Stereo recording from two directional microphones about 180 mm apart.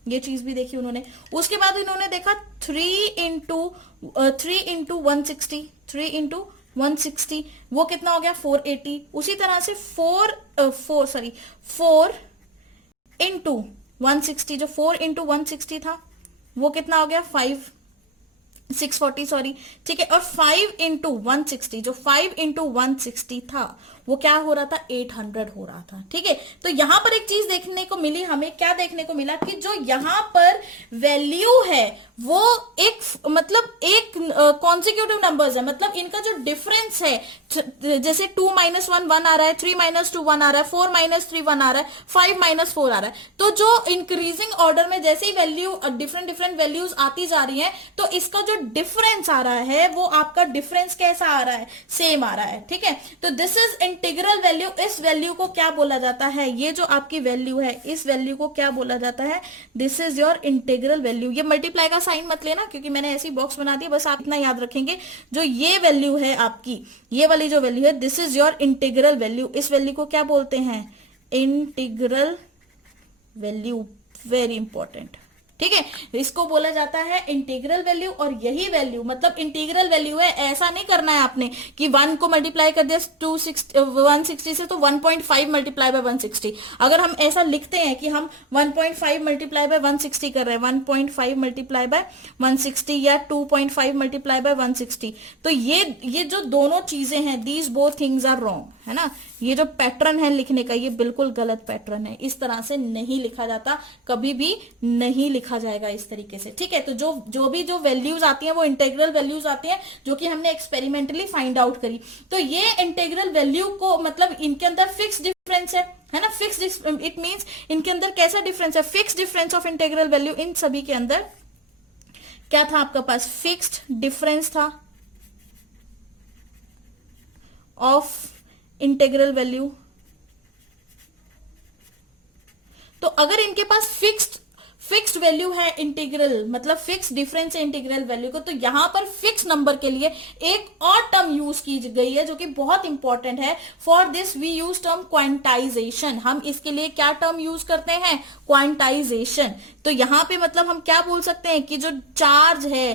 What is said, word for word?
ये चीज भी देखी उन्होंने। उसके बाद इन्होंने देखा three into three into one sixty three into one sixty वो कितना हो गया फोर एटी। उसी तरह से four four sorry four into one sixty जो फोर इंटू वन सिक्सटी था वो कितना हो गया फाइव सिक्स फोर्टी सॉरी ठीक है। और फाइव इंटू वन सिक्सटी जो फाइव इंटू वन सिक्सटी था वो क्या हो रहा था एट हंड्रेड हो रहा था ठीक है। तो यहां पर एक चीज देखने को मिली हमें, क्या देखने को मिला कि जो यहां पर वैल्यू है वो एक मतलब एक कॉन्सिक्यूटिव नंबर्स है, मतलब इनका जो डिफरेंस है जैसे टू माइनस वन वन आ रहा है, थ्री माइनस टू वन आ रहा है, फोर माइनस थ्री वन आ रहा है, फाइव माइनस फोर आ रहा है। तो जो इंक्रीजिंग ऑर्डर में जैसे ही वैल्यू डिफरेंट डिफरेंट वैल्यूज आती जा रही है तो इसका जो डिफरेंस आ रहा है वो आपका डिफरेंस कैसा आ रहा है सेम आ रहा है ठीक है। तो दिस इज इंटीग्रल वैल्यू। इस वैल्यू को क्या बोला जाता है, ये जो आपकी वैल्यू है इस वैल्यू को क्या बोला जाता है, this is your integral value. ये मल्टीप्लाई का साइन मत लेना क्योंकि मैंने ऐसी बॉक्स बना दी, बस आप इतना याद रखेंगे जो ये वैल्यू है आपकी, ये वाली जो वैल्यू है this is your integral value. इस वैल्यू को क्या बोलते हैं इंटीग्रल वैल्यू, वेरी इंपॉर्टेंट ठीक है। इसको बोला जाता है इंटीग्रल वैल्यू। और यही वैल्यू मतलब इंटीग्रल वैल्यू है, ऐसा नहीं करना है आपने कि वन को मल्टीप्लाई कर दिया टू सिक्सटी वन सिक्सटी से तो one point five multiply by one sixty. अगर हम ऐसा लिखते हैं कि हम one point five multiply by one sixty कर रहे हैं, one point five multiply by one sixty या two point five multiply by one sixty, तो ये ये जो दोनों चीजें हैं these both things are wrong है ना। ये जो पैटर्न है लिखने का ये बिल्कुल गलत पैटर्न है, इस तरह से नहीं लिखा जाता, कभी भी नहीं लिखा जाएगा इस तरीके से ठीक है। तो जो जो भी जो वैल्यूज आती हैं वो इंटीग्रल वैल्यूज आती हैं जो कि हमने एक्सपेरिमेंटली फाइंड आउट करी। तो ये इंटीग्रल वैल्यू को मतलब इनके अंदर फिक्स डिफरेंस है है ना, फिक्स इट मींस इनके अंदर कैसा डिफरेंस है, fix difference of integral value. इन सभी के अंदर क्या था आपका पास फिक्स्ड डिफरेंस था ऑफ इंटीग्रल वैल्यू। तो अगर इनके पास फिक्स्ड फिक्स्ड वैल्यू है इंटीग्रल मतलब फिक्स डिफरेंस है इंटीग्रल वैल्यू को, तो यहां पर फिक्स नंबर के लिए एक और टर्म यूज की गई है जो कि बहुत इंपॉर्टेंट है। For this we use term quantization. हम इसके लिए क्या टर्म यूज करते हैं क्वांटाइजेशन। तो यहां पे मतलब हम क्या बोल सकते हैं कि जो चार्ज है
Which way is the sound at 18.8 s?
40° right (ahead or behind).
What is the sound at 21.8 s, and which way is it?
A woman's voice, 30° right (ahead or behind).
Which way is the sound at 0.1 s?
40° right (ahead or behind).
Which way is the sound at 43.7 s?
25° right (ahead or behind).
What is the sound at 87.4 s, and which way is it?
A woman's voice, 35° right (ahead or behind).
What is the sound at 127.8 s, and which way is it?
A woman's voice, 35° right (ahead or behind).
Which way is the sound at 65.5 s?
40° right (ahead or behind).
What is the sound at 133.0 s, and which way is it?
A woman's voice, 35° right (ahead or behind).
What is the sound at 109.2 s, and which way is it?
A woman's voice, 30° right (ahead or behind).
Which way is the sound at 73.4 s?
35° right (ahead or behind).